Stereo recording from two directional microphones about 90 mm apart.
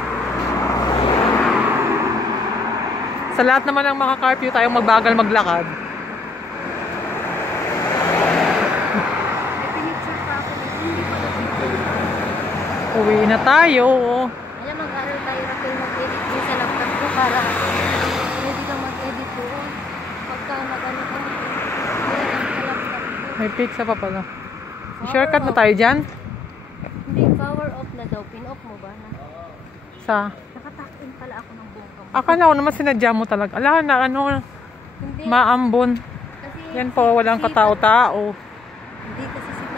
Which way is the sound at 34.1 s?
15° right (ahead or behind).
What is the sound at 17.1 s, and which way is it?
Vehicle, 15° left (ahead or behind).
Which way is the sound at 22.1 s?
Centre (ahead or behind).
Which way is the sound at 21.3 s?
30° left (ahead or behind).